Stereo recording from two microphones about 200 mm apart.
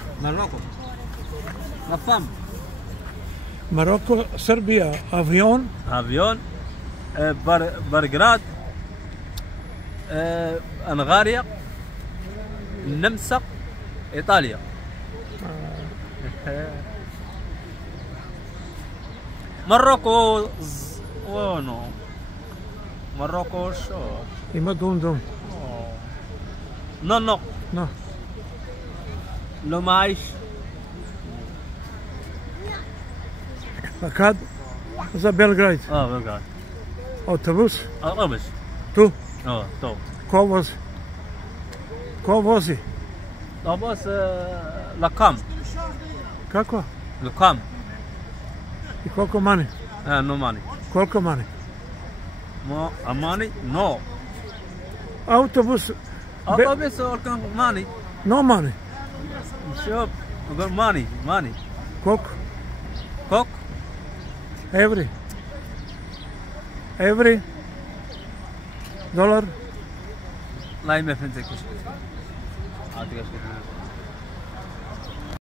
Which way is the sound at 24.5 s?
15° left (ahead or behind).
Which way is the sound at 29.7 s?
5° left (ahead or behind).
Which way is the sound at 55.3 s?
10° right (ahead or behind).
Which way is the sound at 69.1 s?
15° right (ahead or behind).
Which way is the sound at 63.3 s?
5° right (ahead or behind).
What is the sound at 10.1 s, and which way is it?
Speech, 5° right (ahead or behind).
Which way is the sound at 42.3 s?
10° right (ahead or behind).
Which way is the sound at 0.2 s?
50° left (ahead or behind).